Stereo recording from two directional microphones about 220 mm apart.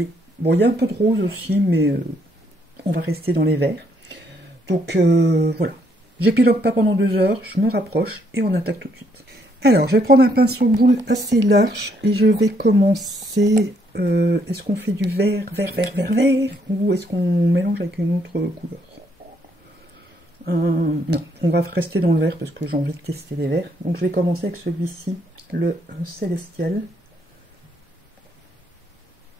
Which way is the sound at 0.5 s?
50° right (ahead or behind).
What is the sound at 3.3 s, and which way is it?
Speech, 50° right (ahead or behind).